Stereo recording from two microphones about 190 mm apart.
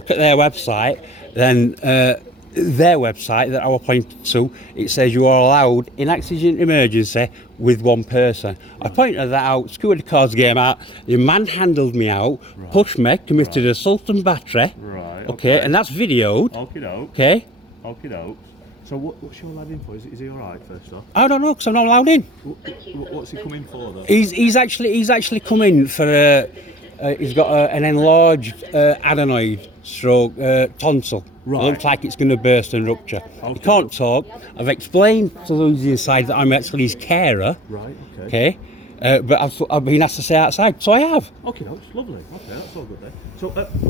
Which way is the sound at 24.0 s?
40° left (ahead or behind).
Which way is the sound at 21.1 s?
35° left (ahead or behind).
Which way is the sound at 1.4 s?
50° left (ahead or behind).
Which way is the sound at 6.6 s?
45° left (ahead or behind).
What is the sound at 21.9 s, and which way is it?
Speech, 40° left (ahead or behind).